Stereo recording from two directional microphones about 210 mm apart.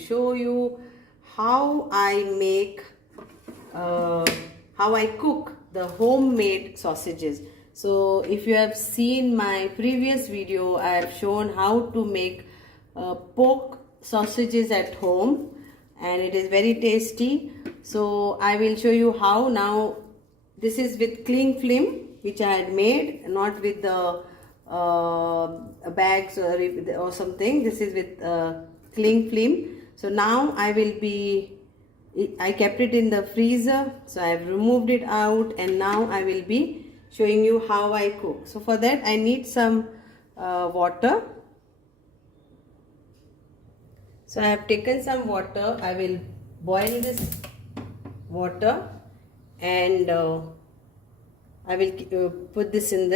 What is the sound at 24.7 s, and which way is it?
Mantra, 15° left (ahead or behind).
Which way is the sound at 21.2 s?
25° left (ahead or behind).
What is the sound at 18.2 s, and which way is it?
A woman's voice, 20° left (ahead or behind).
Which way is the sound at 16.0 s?
30° left (ahead or behind).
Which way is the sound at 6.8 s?
30° left (ahead or behind).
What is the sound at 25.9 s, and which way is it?
A woman's voice, 20° left (ahead or behind).